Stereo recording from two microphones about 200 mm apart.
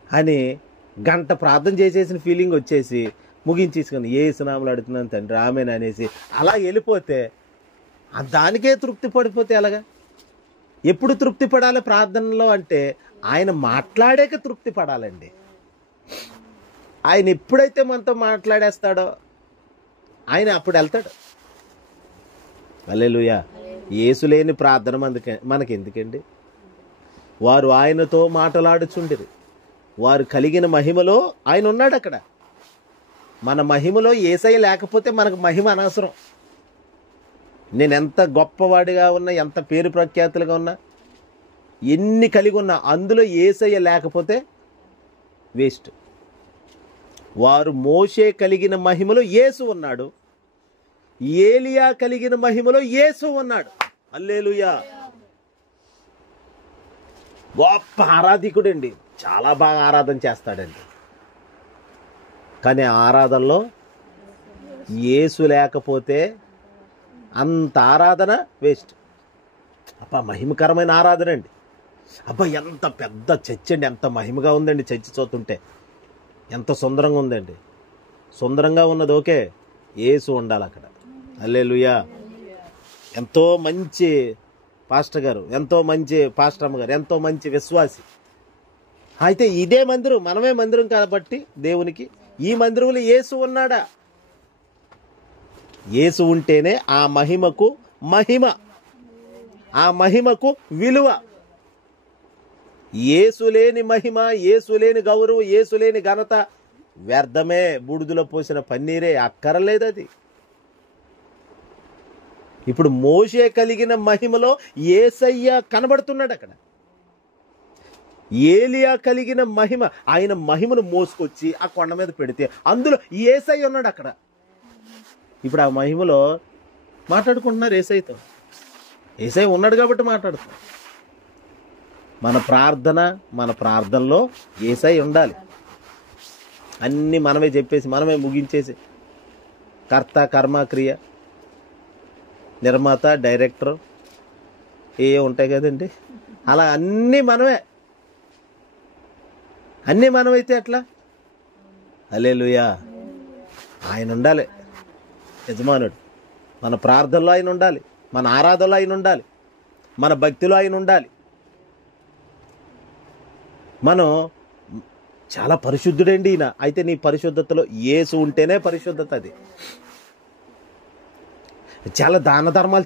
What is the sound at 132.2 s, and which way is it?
Speech, 55° left (ahead or behind).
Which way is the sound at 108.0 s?
55° left (ahead or behind).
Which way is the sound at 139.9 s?
55° left (ahead or behind).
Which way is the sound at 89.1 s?
55° left (ahead or behind).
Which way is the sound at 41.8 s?
55° left (ahead or behind).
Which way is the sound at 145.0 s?
55° left (ahead or behind).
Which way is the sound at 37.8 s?
55° left (ahead or behind).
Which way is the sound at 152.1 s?
55° left (ahead or behind).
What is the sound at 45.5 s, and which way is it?
Speech, 55° left (ahead or behind).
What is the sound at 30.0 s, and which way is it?
Speech, 55° left (ahead or behind).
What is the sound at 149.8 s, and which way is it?
Speech, 55° left (ahead or behind).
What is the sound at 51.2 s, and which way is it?
Speech, 60° left (ahead or behind).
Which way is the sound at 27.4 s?
50° left (ahead or behind).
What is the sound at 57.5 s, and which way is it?
Speech, 55° left (ahead or behind).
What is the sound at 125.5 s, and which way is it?
A man's voice, 55° left (ahead or behind).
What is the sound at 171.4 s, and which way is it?
Speech, 55° left (ahead or behind).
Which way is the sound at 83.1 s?
40° left (ahead or behind).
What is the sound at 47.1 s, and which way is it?
Speech, 60° left (ahead or behind).